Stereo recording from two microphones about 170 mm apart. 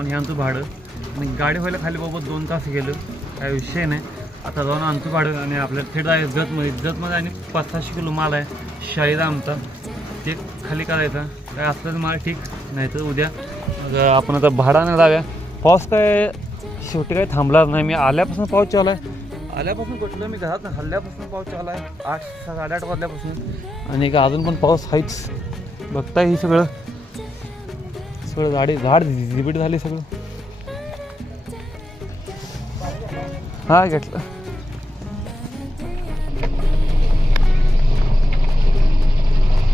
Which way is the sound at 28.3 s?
25° left (ahead or behind).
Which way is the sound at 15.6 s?
15° left (ahead or behind).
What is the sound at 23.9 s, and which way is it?
Speech, 30° left (ahead or behind).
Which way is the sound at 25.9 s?
Centre (ahead or behind).